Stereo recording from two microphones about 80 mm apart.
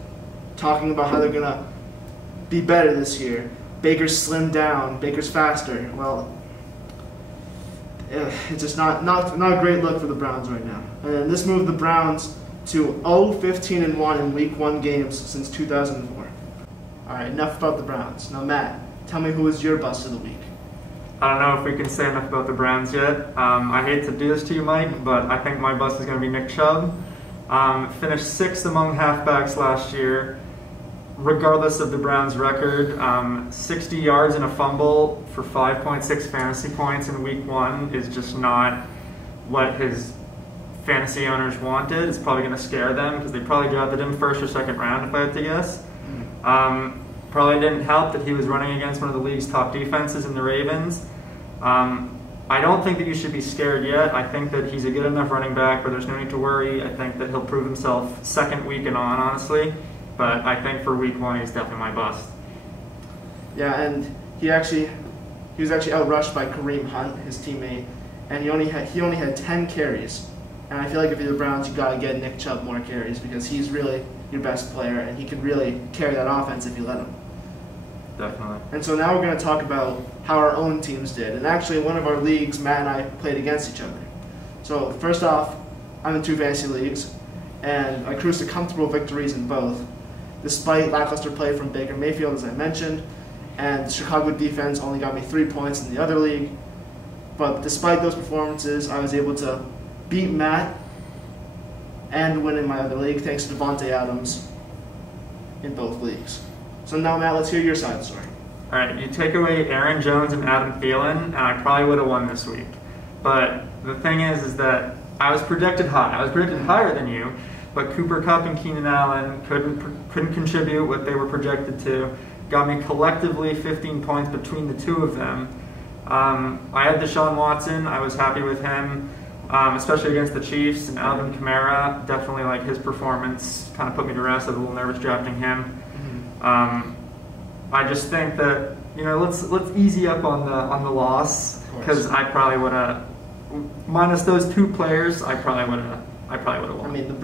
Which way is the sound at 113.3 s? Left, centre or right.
Centre.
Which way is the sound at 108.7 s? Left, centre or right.
Centre.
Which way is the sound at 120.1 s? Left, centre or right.
Centre.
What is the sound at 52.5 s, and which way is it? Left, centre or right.
Speech, centre.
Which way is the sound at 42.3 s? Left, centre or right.
Centre.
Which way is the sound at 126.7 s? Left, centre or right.
Centre.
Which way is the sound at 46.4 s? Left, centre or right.
Centre.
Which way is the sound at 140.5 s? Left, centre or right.
Centre.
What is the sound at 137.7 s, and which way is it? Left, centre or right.
A man's voice, centre.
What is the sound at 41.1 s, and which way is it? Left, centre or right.
Speech, left.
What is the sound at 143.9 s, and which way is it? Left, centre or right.
A man's voice, centre.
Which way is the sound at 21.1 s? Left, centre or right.
Centre.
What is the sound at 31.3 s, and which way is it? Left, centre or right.
Speech, centre.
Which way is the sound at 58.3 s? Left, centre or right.
Centre.